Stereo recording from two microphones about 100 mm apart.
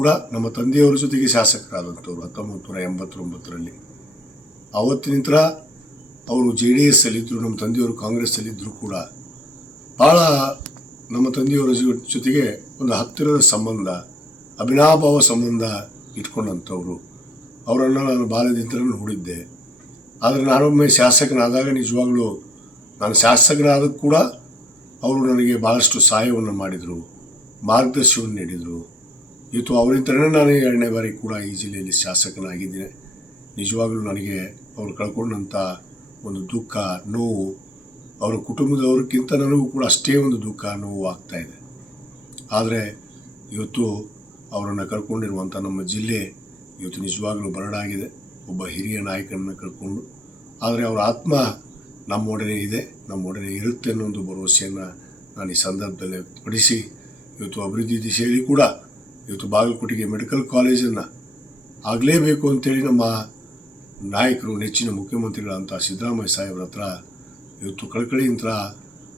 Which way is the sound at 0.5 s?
15° right (ahead or behind).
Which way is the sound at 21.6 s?
15° right (ahead or behind).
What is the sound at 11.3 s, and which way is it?
A man's voice, centre (ahead or behind).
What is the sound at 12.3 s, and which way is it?
A man's voice, 15° right (ahead or behind).